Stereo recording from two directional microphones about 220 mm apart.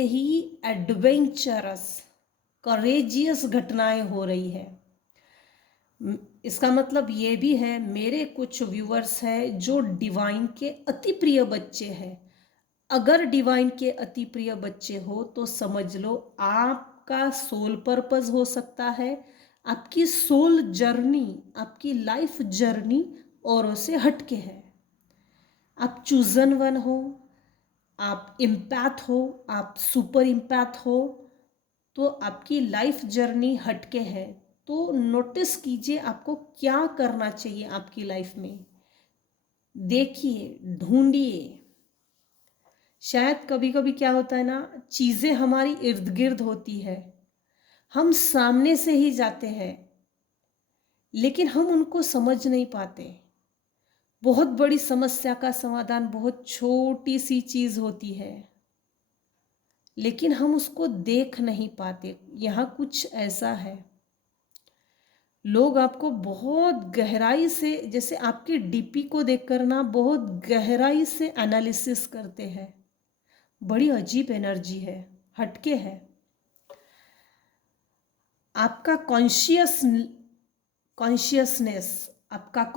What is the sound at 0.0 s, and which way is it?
A woman's voice, 45° left (ahead or behind).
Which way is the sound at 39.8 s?
45° left (ahead or behind).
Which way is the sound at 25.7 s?
45° left (ahead or behind).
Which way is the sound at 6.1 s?
45° left (ahead or behind).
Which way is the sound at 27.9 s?
45° left (ahead or behind).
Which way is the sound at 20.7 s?
45° left (ahead or behind).